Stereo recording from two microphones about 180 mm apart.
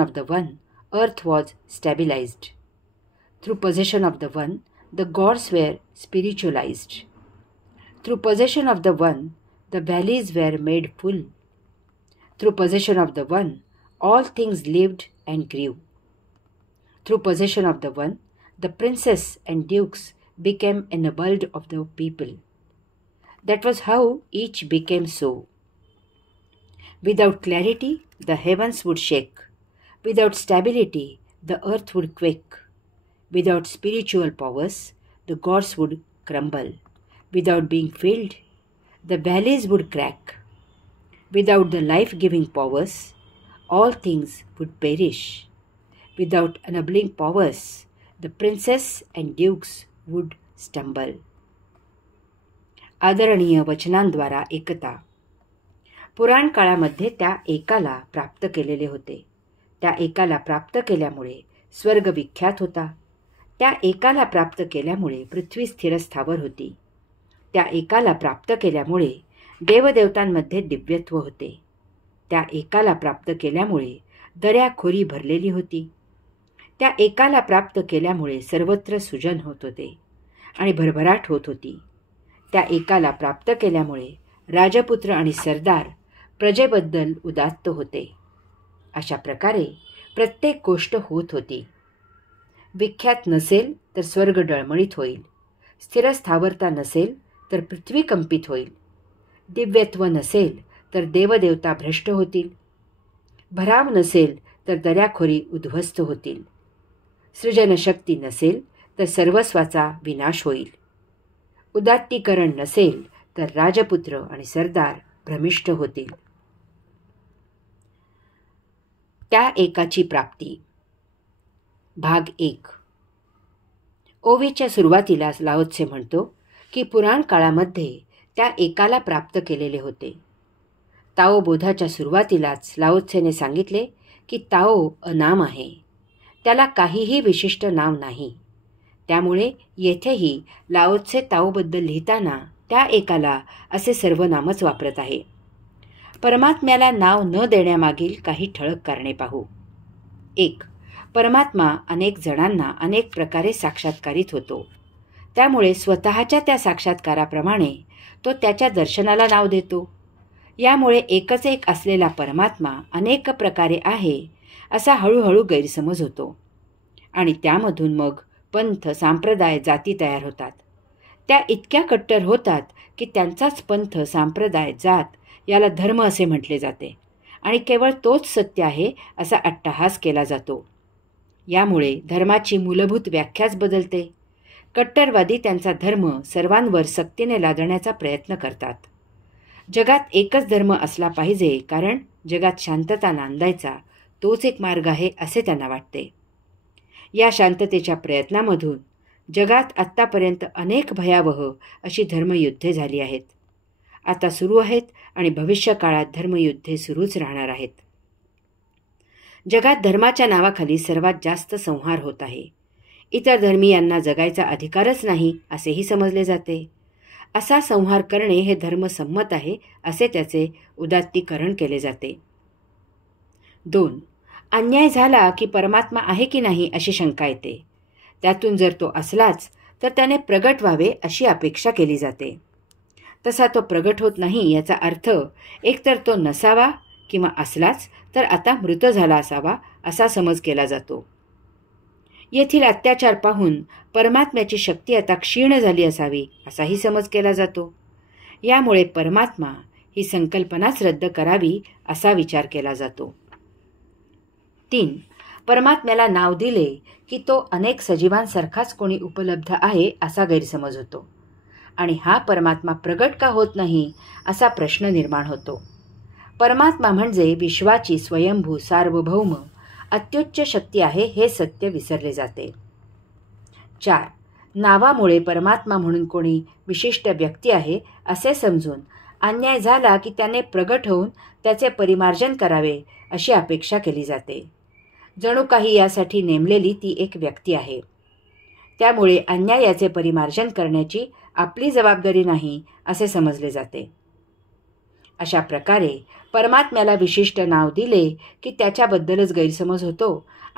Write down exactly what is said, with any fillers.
of the One, earth was stabilized. Through possession of the One, the gods were spiritualized. Through possession of the One, the valleys were made full. Through possession of the One, all things lived and grew. Through possession of the One, the princes and dukes became ennobled of the people. That was how each became so. Without clarity, the heavens would shake. Without stability, the earth would quake. Without spiritual powers, the gods would crumble. Without being filled, the valleys would crack. Without the life-giving powers, all things would perish. Without enabling powers, the princes and dukes would stumble. आदरणीय वचनांद्वारा एकता. पुराण काळामध्ये त्या एकाला प्राप्त केलेले होते. त्या एकाला प्राप्त केल्यामुळे स्वर्ग विख्यात होता. त्या एकाला प्राप्त केल्यामुळे पृथ्वी स्थिरस्थावर होती. त्या एकाला प्राप्त केल्यामुळे देवदेवतांमध्ये दिव्यत्व होते. त्या एकाला प्राप्त केल्यामुळे दऱ्याखोरी भरलेली होती. त्या एकाला प्राप्त केल्यामुळे सर्वत्र सुजन होत होते आणि भरभराट होत होती. त्या एकाला प्राप्त केल्यामुळे राजपुत्र आणि सरदार प्रजेबद्दल उदात्त होते. अशा प्रकारे प्रत्येक गोष्ट होत होती. विख्यात नसेल तर स्वर्ग डळमळीत होईल. स्थिरस्थावरता नसेल तर पृथ्वी कंपित होईल. दिव्यत्व नसेल तर देवदेवता भ्रष्ट होतील. भराव नसेल तर दऱ्याखोरी उद्ध्वस्त होतील. सृजनशक्ती नसेल तर सर्वस्वाचा विनाश होईल. उदात्तीकरण नसेल तर राजपुत्र आणि सरदार भ्रमिष्ठ होतील. त्या एकाची प्राप्ती. भाग एक. ओवीच्या सुरुवातीला लाओत्से म्हणतो की पुराण काळामध्ये त्या एकाला प्राप्त केलेले होते. ताओ बोधाच्या सुरुवातीलाच लाओत्सेने सांगितले की ताओ अनाम आहे. त्याला काहीही विशिष्ट नाव नाही. त्यामुळे येथेही लाओत्से ताओबद्दल लिहिताना त्या एकाला असे सर्वनामच वापरत आहे. परमात्म्याला नाव न देण्यामागील काही ठळक कारणे पाहू. एक. परमात्मा अनेक जणांना अनेक प्रकारे साक्षात्कारित होतो. त्यामुळे स्वतःच्या त्या साक्षात्काराप्रमाणे तो त्याच्या दर्शनाला नाव देतो. यामुळे एकच एक असलेला परमात्मा अनेक प्रकारे आहे असा हळूहळू गैरसमज होतो. आणि त्यामधून मग पंथ संप्रदाय जाती तयार होतात. त्या इतक्या कट्टर होतात की त्यांचाच पंथ संप्रदाय जात याला धर्म असे म्हटले जाते आणि केवळ तोच सत्य आहे असा अट्टहास केला जातो. यामुळे धर्माची मूलभूत व्याख्याच बदलते. कट्टरवादी त्यांचा धर्म सर्वांवर सक्तीने लादण्याचा प्रयत्न करतात. जगात एकच धर्म असला पाहिजे कारण जगात शांतता नांदायचा तोच एक मार्ग आहे असे त्यांना वाटते. या शांततेच्या प्रयत्नामधून जगात आत्तापर्यंत अनेक भयावह अशी धर्मयुद्धे झाली आहेत. आता सुरू आहेत आणि भविष्यकाळात धर्मयुद्धे सुरूच राहणार आहेत. जगात धर्माच्या नावाखाली सर्वात जास्त संहार होत आहे. इतर धर्मीयांना जगायचा अधिकारच नाही असेही समजले जाते. असा संहार करणे हे धर्मसंमत आहे असे त्याचे उदात्तीकरण केले जाते. दोन. अन्याय झाला की परमात्मा आहे की नाही अशी शंका येते. त्यातून जर तो असलाच तर त्याने प्रगट व्हावे अशी अपेक्षा केली जाते. तसा तो प्रगट होत नाही याचा अर्थ एकतर तो नसावा किंवा असलाच तर आता मृत झाला असावा असा समज केला जातो. येथील अत्याचार पाहून परमात्म्याची शक्ती आता क्षीण झाली असावी असाही समज केला जातो. यामुळे परमात्मा ही संकल्पनाच रद्द करावी असा विचार केला जातो. तीन. परमात्म्याला नाव दिले की तो अनेक सजीवांसारखाच कोणी उपलब्ध आहे असा गैरसमज होतो आणि हा परमात्मा प्रगट का होत नाही असा प्रश्न निर्माण होतो. परमात्मा म्हणजे विश्वाची स्वयंभू सार्वभौम अत्युच्च शक्ती आहे हे सत्य विसरले जाते. चार. नावामुळे परमात्मा म्हणून कोणी विशिष्ट व्यक्ती आहे असे समजून अन्याय झाला की त्याने प्रगट होऊन त्याचे परिमार्जन करावे अशी अपेक्षा केली जाते. जणू काही यासाठी नेमलेली ती एक व्यक्ती आहे. त्यामुळे अन्यायाचे परिमार्जन करण्याची आपली जबाबदारी नाही असे समजले जाते. अशा प्रकारे परमात्म्याला विशिष्ट नाव दिले की त्याच्याबद्दलच गैरसमज होतो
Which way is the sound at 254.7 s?
40° right (ahead or behind).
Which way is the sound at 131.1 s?
30° right (ahead or behind).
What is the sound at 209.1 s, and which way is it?
A woman's voice, 45° right (ahead or behind).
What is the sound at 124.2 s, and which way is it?
Speech, 30° right (ahead or behind).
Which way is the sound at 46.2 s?
35° right (ahead or behind).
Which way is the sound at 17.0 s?
30° right (ahead or behind).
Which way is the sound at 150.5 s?
35° right (ahead or behind).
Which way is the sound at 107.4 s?
30° right (ahead or behind).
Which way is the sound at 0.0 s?
30° right (ahead or behind).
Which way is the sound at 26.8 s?
30° right (ahead or behind).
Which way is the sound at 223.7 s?
40° right (ahead or behind).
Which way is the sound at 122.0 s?
30° right (ahead or behind).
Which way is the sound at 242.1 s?
45° right (ahead or behind).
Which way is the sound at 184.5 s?
40° right (ahead or behind).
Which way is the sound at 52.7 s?
35° right (ahead or behind).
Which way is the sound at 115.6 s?
30° right (ahead or behind).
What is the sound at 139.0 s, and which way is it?
A woman's voice, 30° right (ahead or behind).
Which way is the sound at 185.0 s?
40° right (ahead or behind).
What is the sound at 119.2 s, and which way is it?
A woman's voice, 35° right (ahead or behind).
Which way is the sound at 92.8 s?
30° right (ahead or behind).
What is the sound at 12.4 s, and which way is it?
Speech, 30° right (ahead or behind).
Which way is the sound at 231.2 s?
40° right (ahead or behind).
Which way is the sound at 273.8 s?
30° right (ahead or behind).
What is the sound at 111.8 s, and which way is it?
A woman's voice, 30° right (ahead or behind).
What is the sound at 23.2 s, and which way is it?
Speech, 30° right (ahead or behind).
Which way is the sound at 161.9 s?
40° right (ahead or behind).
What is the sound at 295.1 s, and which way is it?
A woman's voice, 35° right (ahead or behind).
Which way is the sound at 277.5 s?
30° right (ahead or behind).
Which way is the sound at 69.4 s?
35° right (ahead or behind).